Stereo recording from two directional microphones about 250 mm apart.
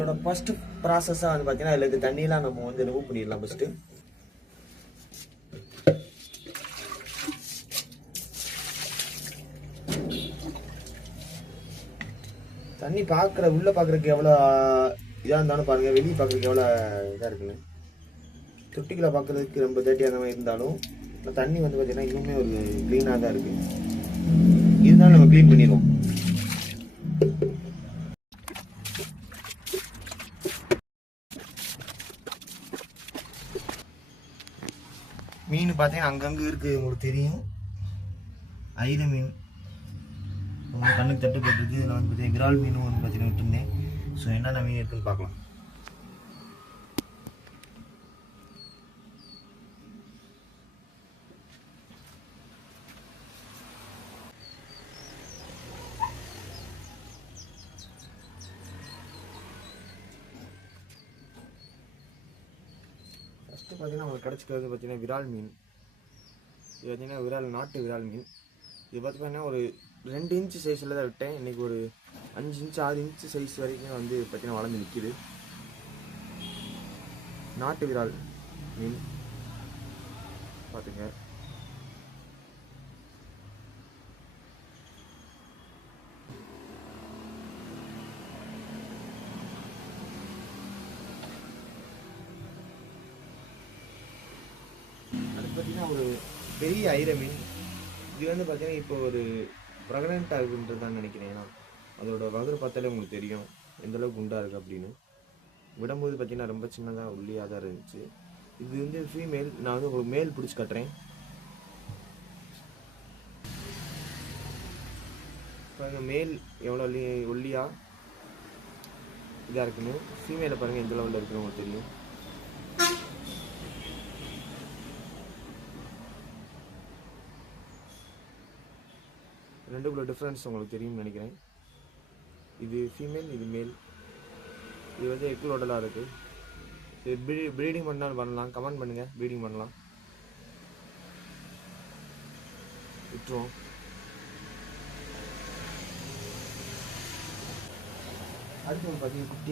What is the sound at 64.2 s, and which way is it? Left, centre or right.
Speech, right.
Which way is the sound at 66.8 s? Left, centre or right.
Right.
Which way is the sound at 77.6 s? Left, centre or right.
Centre.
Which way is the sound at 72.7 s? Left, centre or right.
Centre.